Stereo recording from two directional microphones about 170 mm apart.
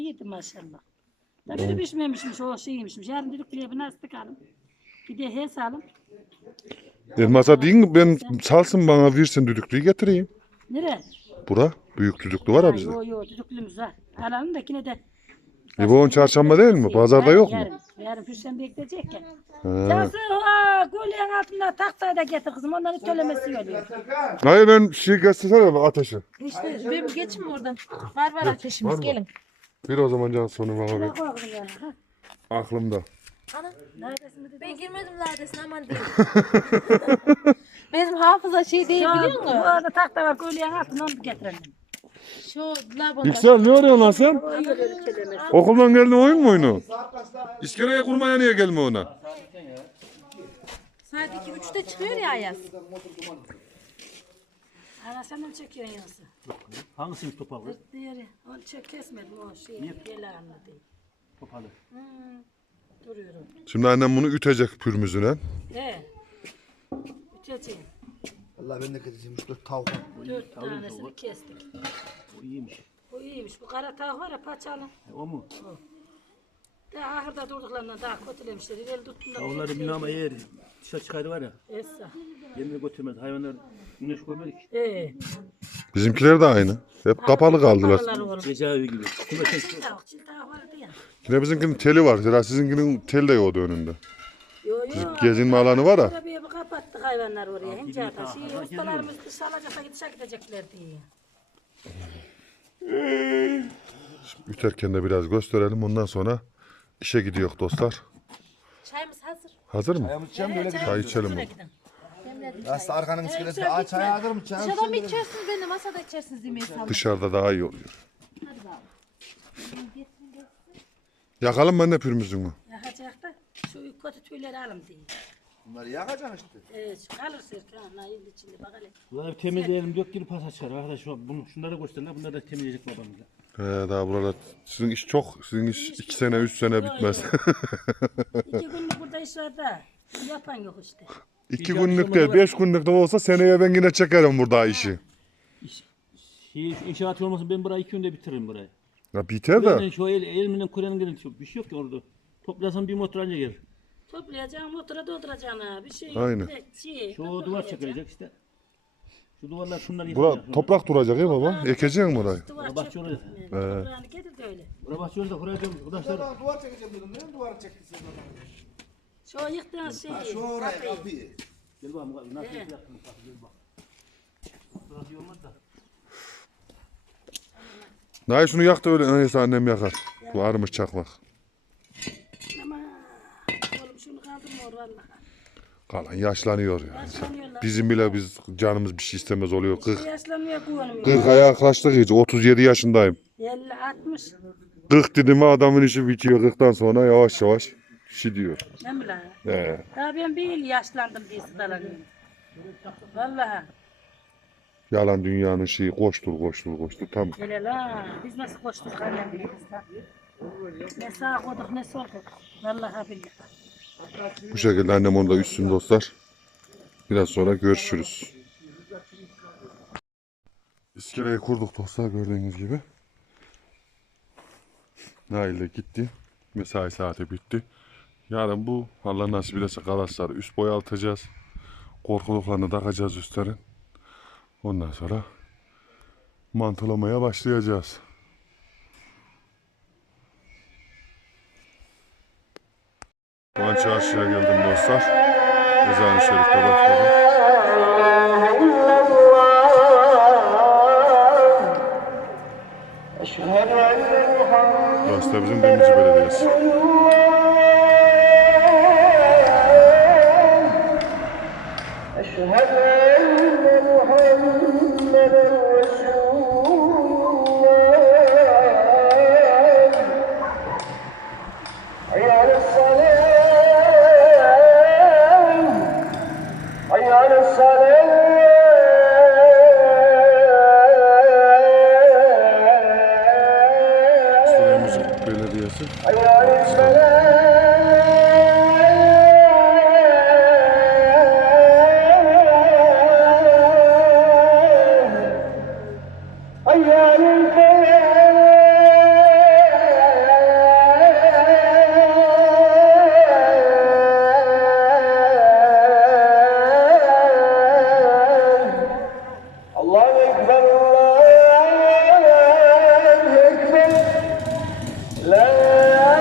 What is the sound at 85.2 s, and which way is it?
Rub, 55° left (ahead or behind).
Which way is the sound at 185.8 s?
5° left (ahead or behind).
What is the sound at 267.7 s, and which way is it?
Carnatic music, 60° right (ahead or behind).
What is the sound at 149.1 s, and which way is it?
Speech, 15° right (ahead or behind).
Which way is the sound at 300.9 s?
60° right (ahead or behind).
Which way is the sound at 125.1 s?
35° left (ahead or behind).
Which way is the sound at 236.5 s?
15° left (ahead or behind).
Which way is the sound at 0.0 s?
Centre (ahead or behind).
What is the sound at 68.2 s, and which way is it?
Speech, 50° left (ahead or behind).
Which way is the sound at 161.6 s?
Centre (ahead or behind).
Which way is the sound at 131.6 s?
65° left (ahead or behind).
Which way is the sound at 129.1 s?
45° left (ahead or behind).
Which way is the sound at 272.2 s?
60° right (ahead or behind).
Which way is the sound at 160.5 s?
25° right (ahead or behind).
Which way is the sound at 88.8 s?
Centre (ahead or behind).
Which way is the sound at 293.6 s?
40° right (ahead or behind).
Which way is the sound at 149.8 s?
35° left (ahead or behind).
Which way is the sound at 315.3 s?
40° left (ahead or behind).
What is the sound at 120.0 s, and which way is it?
Speech, 45° left (ahead or behind).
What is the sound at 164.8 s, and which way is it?
Speech, 35° left (ahead or behind).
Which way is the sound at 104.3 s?
5° right (ahead or behind).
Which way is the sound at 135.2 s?
5° left (ahead or behind).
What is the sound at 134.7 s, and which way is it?
Speech, 10° right (ahead or behind).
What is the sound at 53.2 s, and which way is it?
Speech, 50° left (ahead or behind).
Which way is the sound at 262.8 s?
60° right (ahead or behind).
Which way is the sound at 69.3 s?
35° left (ahead or behind).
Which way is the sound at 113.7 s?
30° left (ahead or behind).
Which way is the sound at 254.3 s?
65° right (ahead or behind).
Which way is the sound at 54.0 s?
45° left (ahead or behind).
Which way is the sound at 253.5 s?
40° right (ahead or behind).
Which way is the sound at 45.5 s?
15° right (ahead or behind).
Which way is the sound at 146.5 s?
25° left (ahead or behind).